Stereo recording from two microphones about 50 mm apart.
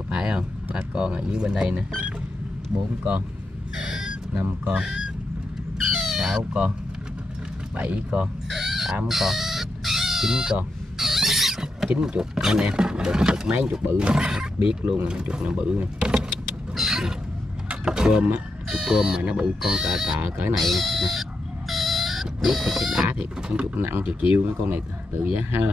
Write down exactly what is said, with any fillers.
phải không? Ba con ở dưới bên đây nè, bốn con, năm con, sáu con, bảy con, tám con, chín con, chín chuột anh em, được được mấy chuột bự này. Biết luôn là chuột nào bự này. Chuột cơm á, chuột cơm mà nó bự con cỡ cỡ cỡ này nè. Biết thì đã thiệt, con chuột nặng chiều chiều, con này từ giá hơn.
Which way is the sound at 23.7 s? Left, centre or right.
Right.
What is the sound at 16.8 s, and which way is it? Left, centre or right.
Vehicle, centre.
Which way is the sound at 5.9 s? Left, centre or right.
Centre.